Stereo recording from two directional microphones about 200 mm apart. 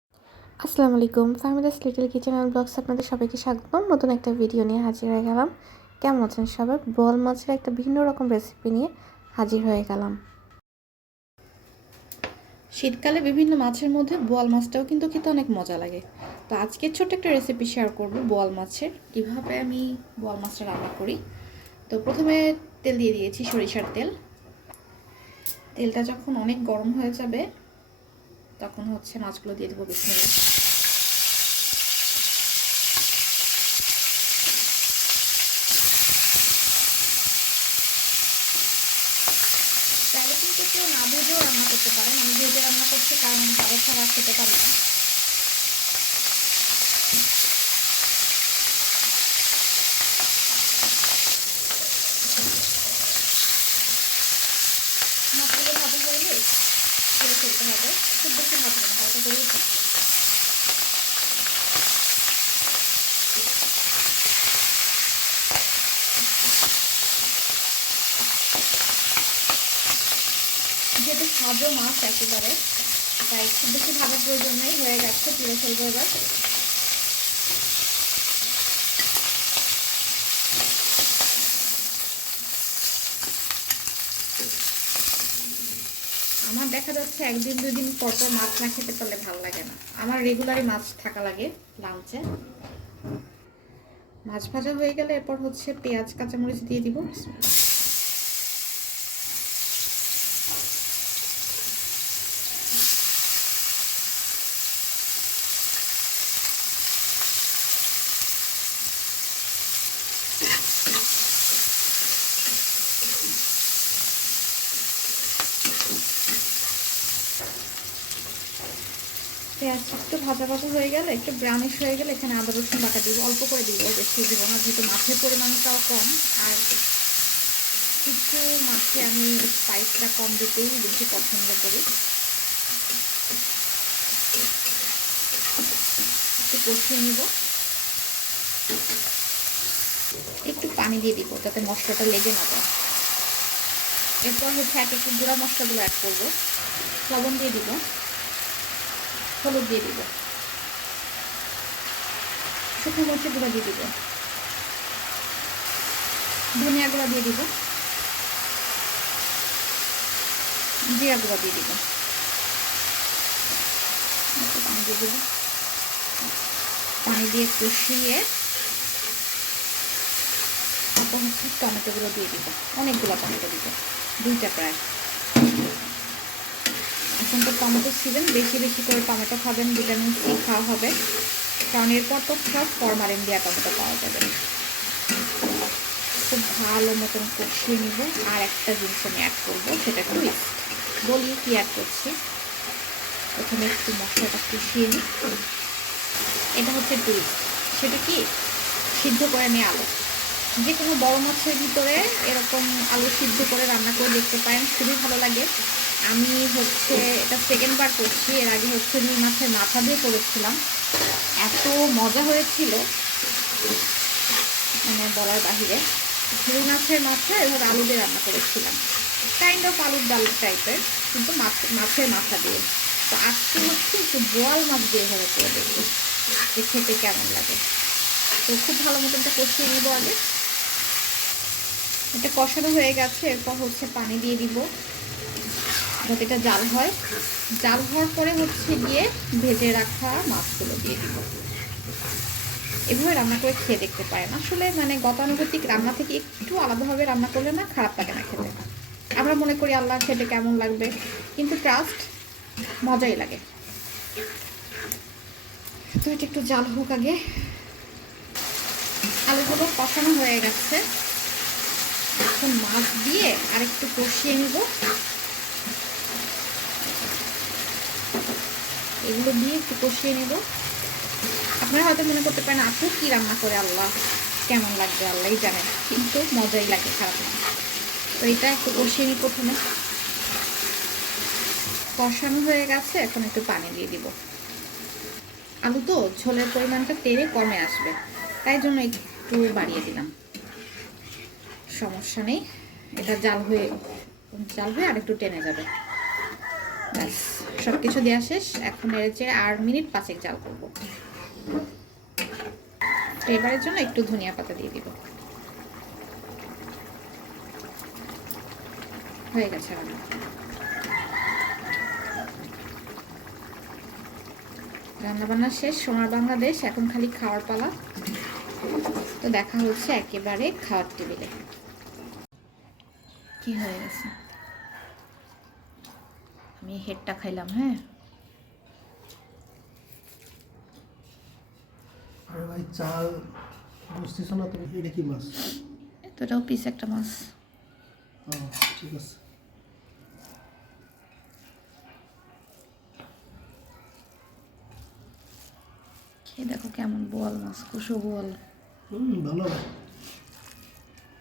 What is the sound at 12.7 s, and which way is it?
A woman's voice, 45° right (ahead or behind).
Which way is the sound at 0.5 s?
25° right (ahead or behind).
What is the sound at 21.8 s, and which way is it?
A woman's voice, 40° right (ahead or behind).